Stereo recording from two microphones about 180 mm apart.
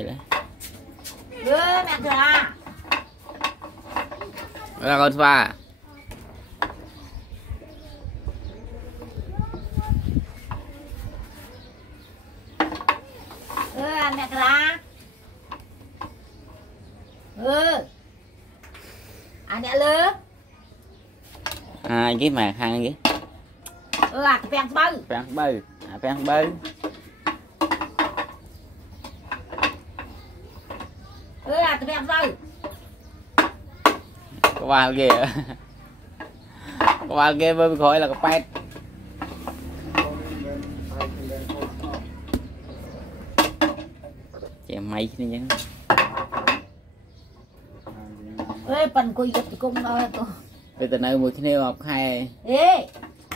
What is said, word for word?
Đưa mẹ kìa. Là con pha. Ừ, mẹ kìa. Ừ. Anh đã lứa. À, cái mà hàng gì? Ừ, à, cái phèn bơ. Phèn bơ. À, phèn bơ. Ừ, à, cái phèn bơ. Có bao kìa. Có bao kìa với khỏi là cái pet. Chè mây chứ nhá. Ê, phần cùi giật cung đó. Bây giờ này một cái nêu học hai. Ê.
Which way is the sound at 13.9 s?
5° right (ahead or behind).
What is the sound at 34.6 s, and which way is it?
Speech, 5° right (ahead or behind).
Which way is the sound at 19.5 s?
15° right (ahead or behind).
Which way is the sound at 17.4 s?
20° right (ahead or behind).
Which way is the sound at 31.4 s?
10° left (ahead or behind).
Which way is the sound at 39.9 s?
10° left (ahead or behind).